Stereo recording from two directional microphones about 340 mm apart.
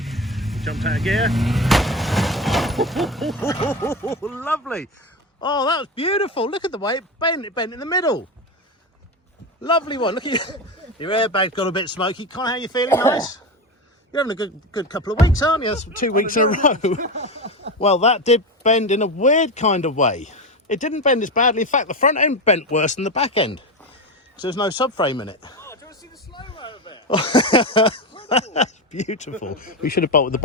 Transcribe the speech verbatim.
Jumped out of gear. Oh, lovely. Oh, that was beautiful. Look at the way it bent. It bent in the middle. Lovely one. Look at your airbag's got a bit smoky. Con, how are you feeling? Nice? You're having a good good couple of weeks, aren't you? That's two weeks in a row. Well, that did bend in a weird kind of way. It didn't bend as badly. In fact, the front end bent worse than the back end. Because there's no subframe in it. Oh, do you want to see the slow-mo a bit? That's beautiful. We should have bolted the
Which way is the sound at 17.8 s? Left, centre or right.
Centre.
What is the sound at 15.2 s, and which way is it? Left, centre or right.
Speech, centre.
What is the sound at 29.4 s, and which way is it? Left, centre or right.
Speech, left.